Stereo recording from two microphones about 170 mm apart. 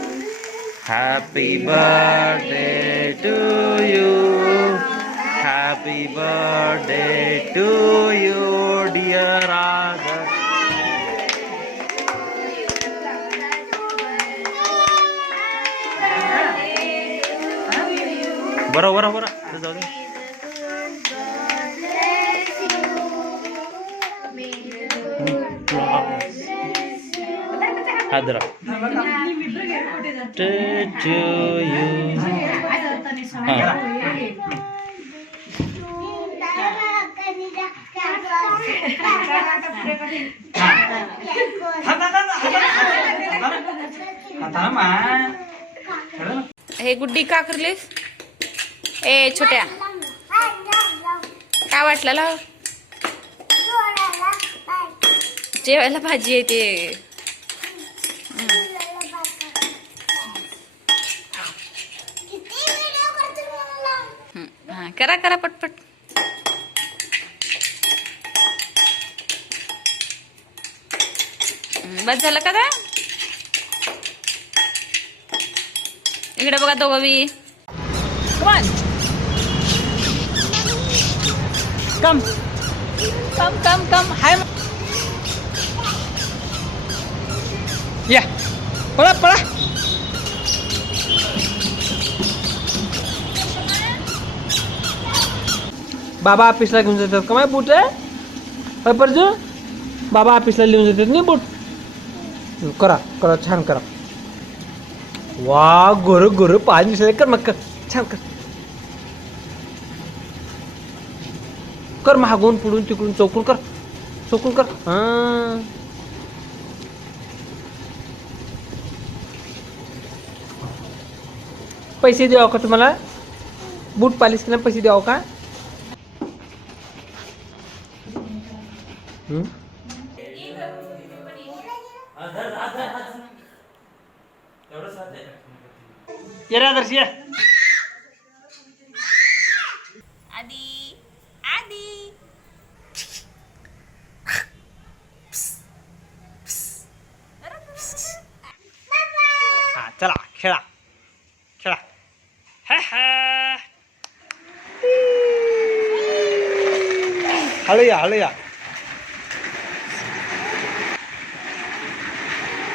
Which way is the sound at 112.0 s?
10° right (ahead or behind).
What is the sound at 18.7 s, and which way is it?
Speech, 15° right (ahead or behind).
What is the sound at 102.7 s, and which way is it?
Speech, 20° right (ahead or behind).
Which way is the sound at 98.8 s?
10° right (ahead or behind).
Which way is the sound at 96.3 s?
10° left (ahead or behind).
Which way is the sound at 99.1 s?
30° right (ahead or behind).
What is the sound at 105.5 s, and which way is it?
Speech, 10° right (ahead or behind).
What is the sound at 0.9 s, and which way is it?
Mantra, 15° right (ahead or behind).